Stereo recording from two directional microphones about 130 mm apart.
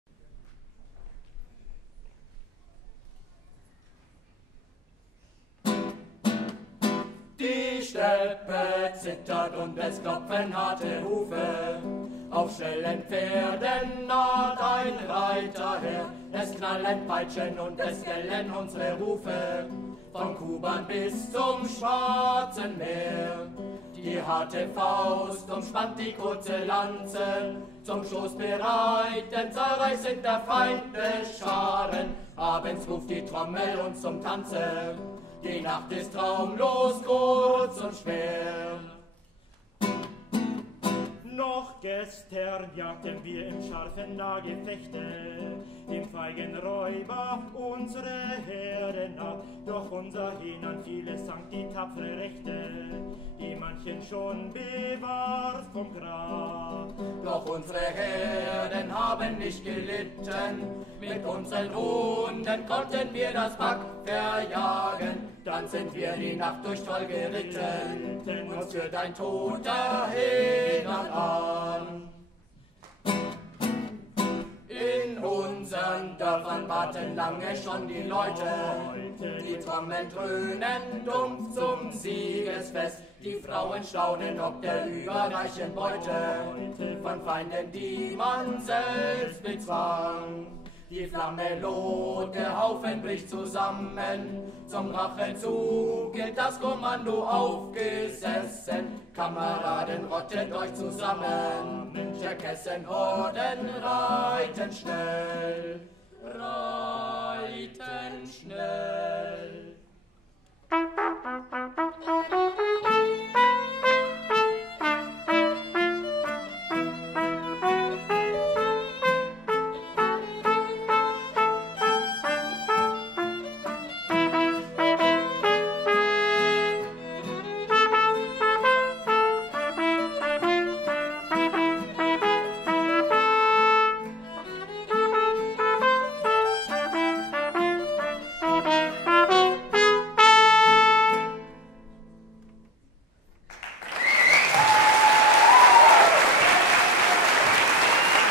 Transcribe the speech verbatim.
Die Steppe zittert und es klopfen harte Hufe. Auf schnellen Pferden naht ein Reiter her. Es knallen Peitschen und es gellen unsere Rufe. Von Kuban bis zum Schwarzen Meer. Die harte Faust umspannt die kurze Lanze. Zum Stoß bereit, denn zahlreich sind der Feinde Scharen. Abends ruft die Trommel uns zum Tanze. Die Nacht ist traumlos, kurz und schwer. Noch gestern jagten wir im scharfen Nahgefechte, im feigen Räuber unsere Herde nach. Doch unser Hinan viele sank die tapfere Rechte, die manchen schon bewahrt vom Grab. Doch unsere Herden haben nicht gelitten, mit unseren Hunden konnten wir das Pack verjagen. Dann sind wir die Nacht durch Toll geritten, uns führt ein toter Hinan an. In unseren Dörfern warten lange schon die Leute, die Trommeln dröhnen dumpf zum Siegesfest. Die Frauen staunen ob der überreichen Beute von Feinden, die man selbst bezwang. Die Flamme loht, der Haufen bricht zusammen. Zum Rachezug geht das Kommando aufgesessen. Kameraden, rottet euch zusammen. Tscherkessenhorden reiten schnell, reiten schnell.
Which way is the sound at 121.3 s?
10° left (ahead or behind).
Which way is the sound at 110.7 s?
5° left (ahead or behind).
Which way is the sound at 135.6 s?
10° left (ahead or behind).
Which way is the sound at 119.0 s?
5° right (ahead or behind).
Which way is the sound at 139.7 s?
10° left (ahead or behind).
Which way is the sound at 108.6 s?
25° left (ahead or behind).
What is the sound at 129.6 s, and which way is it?
Music, 5° left (ahead or behind).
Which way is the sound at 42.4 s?
45° left (ahead or behind).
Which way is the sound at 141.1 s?
10° right (ahead or behind).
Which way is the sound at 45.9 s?
45° left (ahead or behind).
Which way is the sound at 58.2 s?
25° left (ahead or behind).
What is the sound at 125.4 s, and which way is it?
Trumpet, 10° left (ahead or behind).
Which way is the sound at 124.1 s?
5° left (ahead or behind).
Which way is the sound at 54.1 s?
40° left (ahead or behind).